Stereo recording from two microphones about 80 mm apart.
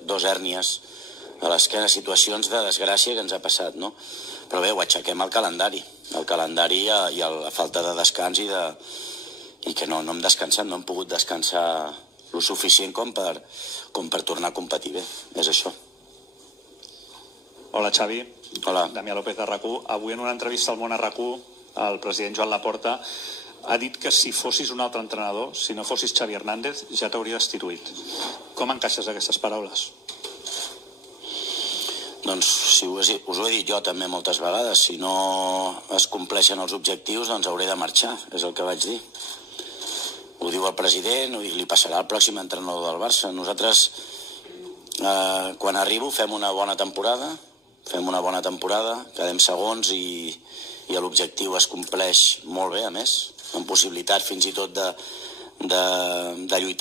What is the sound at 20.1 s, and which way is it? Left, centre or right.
A man's voice, right.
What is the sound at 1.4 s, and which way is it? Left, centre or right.
A man's voice, left.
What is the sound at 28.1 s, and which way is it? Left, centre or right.
Speech, left.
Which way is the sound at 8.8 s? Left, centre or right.
Left.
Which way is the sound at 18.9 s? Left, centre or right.
Right.